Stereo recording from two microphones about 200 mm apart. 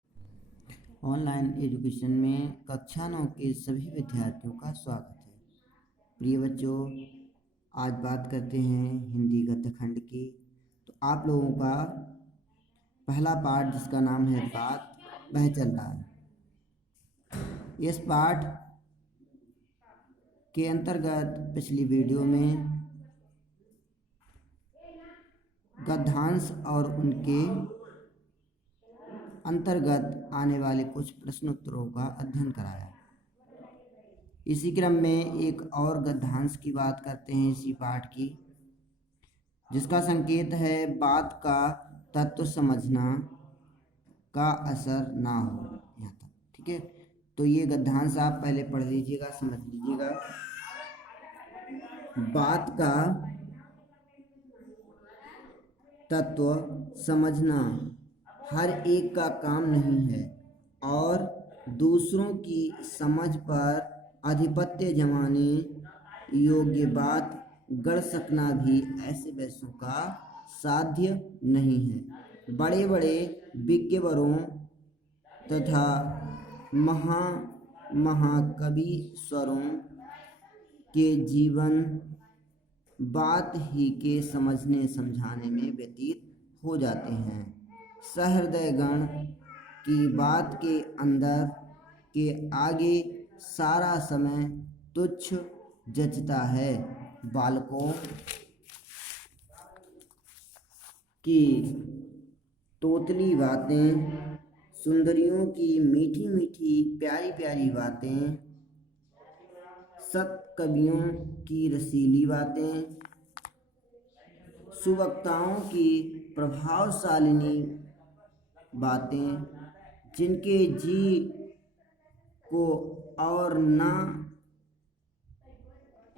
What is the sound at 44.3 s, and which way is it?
Speech, 15° left (ahead or behind).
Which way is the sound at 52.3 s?
20° left (ahead or behind).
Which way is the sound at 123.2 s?
20° left (ahead or behind).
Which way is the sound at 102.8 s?
20° left (ahead or behind).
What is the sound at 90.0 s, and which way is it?
Speech, 20° left (ahead or behind).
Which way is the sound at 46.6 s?
20° left (ahead or behind).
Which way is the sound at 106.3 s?
15° left (ahead or behind).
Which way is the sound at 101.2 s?
15° left (ahead or behind).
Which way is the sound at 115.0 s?
20° left (ahead or behind).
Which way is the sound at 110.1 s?
20° left (ahead or behind).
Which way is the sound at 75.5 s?
20° left (ahead or behind).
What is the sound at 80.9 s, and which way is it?
Speech, 20° left (ahead or behind).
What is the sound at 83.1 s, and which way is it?
Speech, 20° left (ahead or behind).